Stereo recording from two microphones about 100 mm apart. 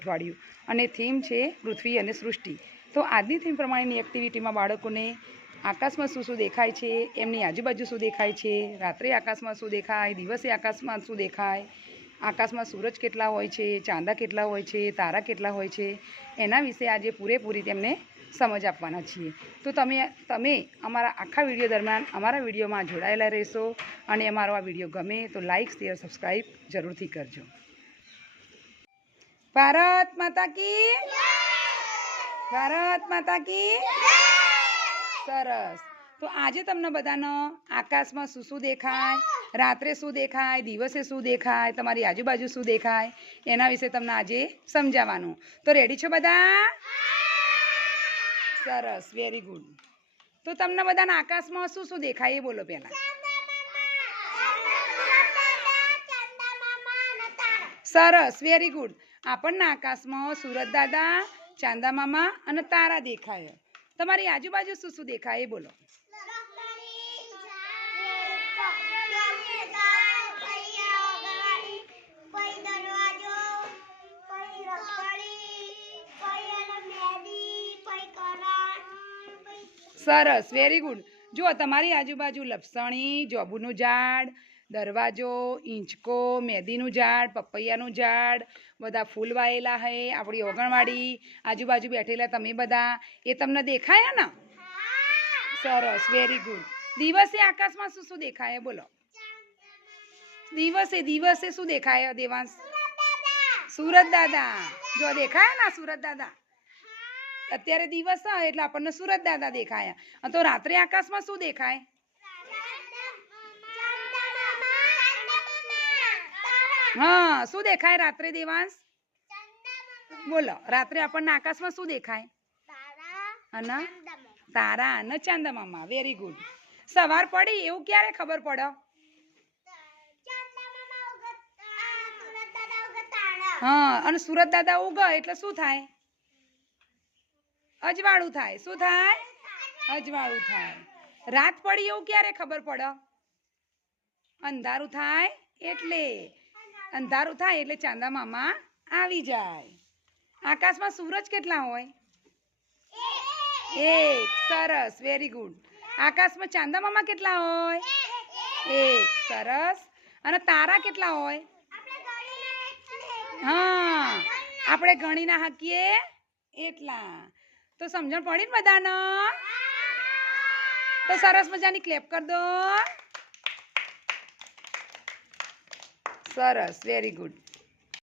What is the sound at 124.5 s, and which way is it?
A woman's voice, 40° right (ahead or behind).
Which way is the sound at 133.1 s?
30° right (ahead or behind).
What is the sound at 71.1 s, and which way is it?
Child singing, 10° right (ahead or behind).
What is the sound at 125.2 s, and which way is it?
A woman's voice, 70° right (ahead or behind).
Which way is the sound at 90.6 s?
55° right (ahead or behind).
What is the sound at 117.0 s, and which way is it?
A woman's voice, 45° right (ahead or behind).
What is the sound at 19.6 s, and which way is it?
Speech, 35° right (ahead or behind).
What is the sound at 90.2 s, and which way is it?
A child's voice, 40° right (ahead or behind).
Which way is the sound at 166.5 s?
80° right.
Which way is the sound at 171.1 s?
55° right (ahead or behind).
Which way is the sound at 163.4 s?
45° right (ahead or behind).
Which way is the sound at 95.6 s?
90° right.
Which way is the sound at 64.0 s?
50° right (ahead or behind).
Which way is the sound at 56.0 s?
40° right (ahead or behind).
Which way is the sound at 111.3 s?
50° right (ahead or behind).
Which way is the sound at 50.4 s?
55° right (ahead or behind).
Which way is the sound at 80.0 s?
55° right (ahead or behind).